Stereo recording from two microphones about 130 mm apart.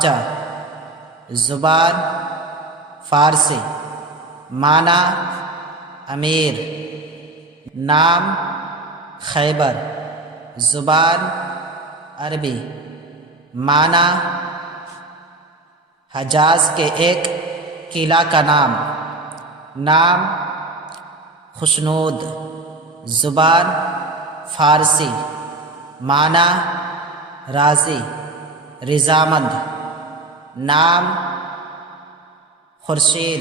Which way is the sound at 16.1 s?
40° right (ahead or behind).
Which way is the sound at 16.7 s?
40° right (ahead or behind).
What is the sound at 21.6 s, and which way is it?
A man's voice, 40° right (ahead or behind).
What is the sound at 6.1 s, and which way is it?
Speech, 35° right (ahead or behind).